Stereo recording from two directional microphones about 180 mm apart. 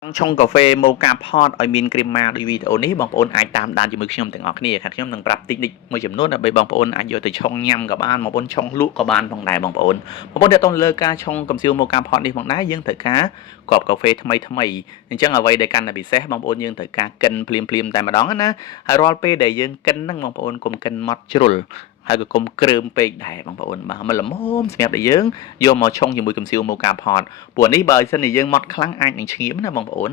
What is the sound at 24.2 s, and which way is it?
Speech, 30° left (ahead or behind).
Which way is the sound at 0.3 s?
30° left (ahead or behind).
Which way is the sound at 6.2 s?
35° left (ahead or behind).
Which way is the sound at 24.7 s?
20° left (ahead or behind).